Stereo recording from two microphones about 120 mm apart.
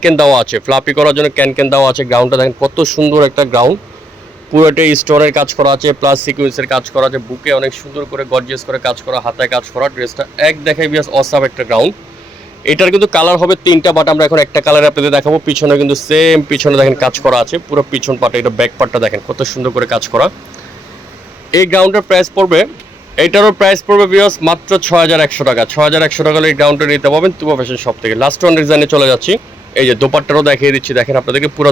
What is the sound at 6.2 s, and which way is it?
Speech, 15° right (ahead or behind).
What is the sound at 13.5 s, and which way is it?
Speech, 35° left (ahead or behind).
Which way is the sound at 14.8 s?
5° left (ahead or behind).